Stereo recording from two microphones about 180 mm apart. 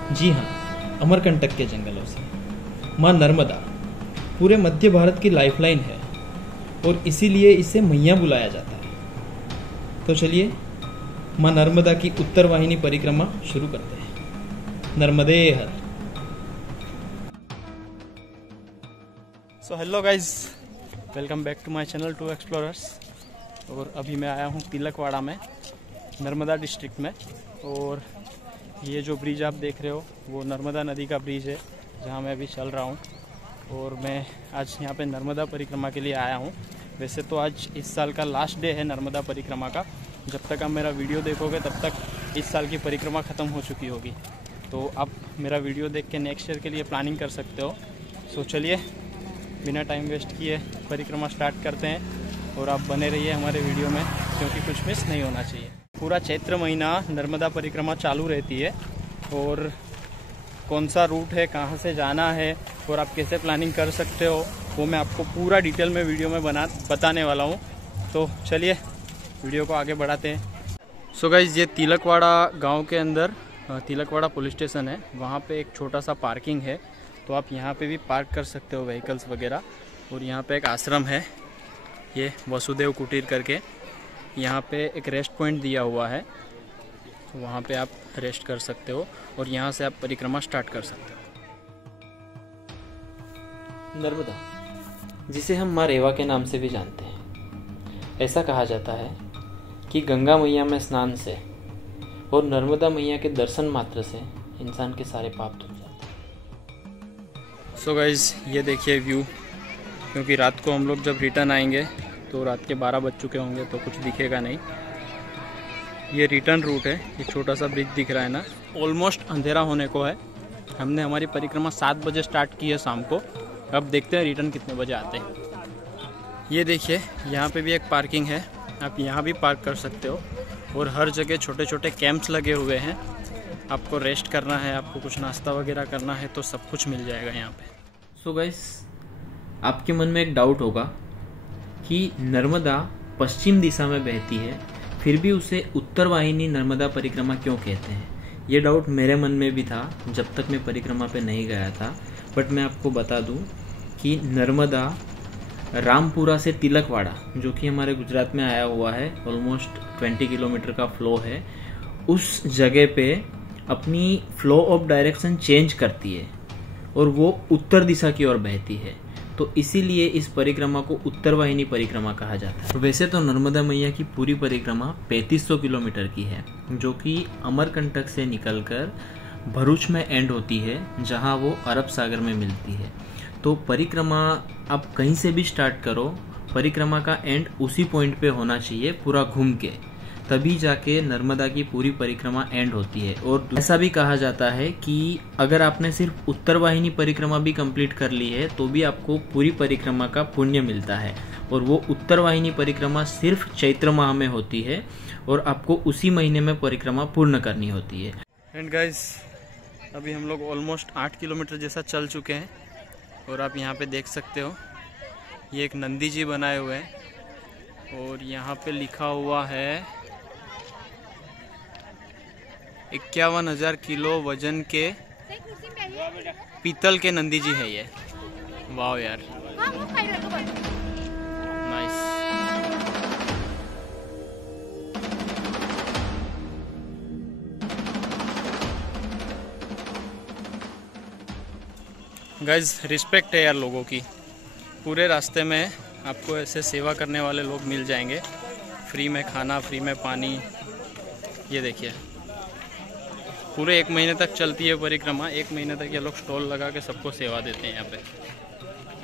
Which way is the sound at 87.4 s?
Centre (ahead or behind).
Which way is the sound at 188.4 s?
5° left (ahead or behind).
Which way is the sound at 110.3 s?
5° right (ahead or behind).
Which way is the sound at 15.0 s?
45° left (ahead or behind).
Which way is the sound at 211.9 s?
10° right (ahead or behind).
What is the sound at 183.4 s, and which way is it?
Speech, 15° left (ahead or behind).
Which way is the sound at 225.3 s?
50° right (ahead or behind).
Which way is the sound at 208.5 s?
5° right (ahead or behind).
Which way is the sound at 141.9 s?
10° left (ahead or behind).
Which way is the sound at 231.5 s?
Centre (ahead or behind).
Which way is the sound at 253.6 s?
Centre (ahead or behind).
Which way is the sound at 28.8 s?
Centre (ahead or behind).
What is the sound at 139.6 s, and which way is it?
Speech, 10° left (ahead or behind).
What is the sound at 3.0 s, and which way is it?
A man's voice, 45° left (ahead or behind).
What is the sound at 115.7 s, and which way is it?
Speech, 5° right (ahead or behind).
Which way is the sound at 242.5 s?
Centre (ahead or behind).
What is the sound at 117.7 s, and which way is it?
Speech, 5° right (ahead or behind).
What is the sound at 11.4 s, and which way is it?
A man's voice, 45° left (ahead or behind).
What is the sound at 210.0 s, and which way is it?
Speech, 10° right (ahead or behind).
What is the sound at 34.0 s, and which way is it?
Speech, centre (ahead or behind).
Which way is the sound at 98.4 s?
30° left (ahead or behind).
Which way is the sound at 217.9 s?
Centre (ahead or behind).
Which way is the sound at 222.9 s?
Centre (ahead or behind).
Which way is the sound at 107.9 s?
Centre (ahead or behind).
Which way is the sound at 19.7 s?
5° left (ahead or behind).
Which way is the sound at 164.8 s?
10° left (ahead or behind).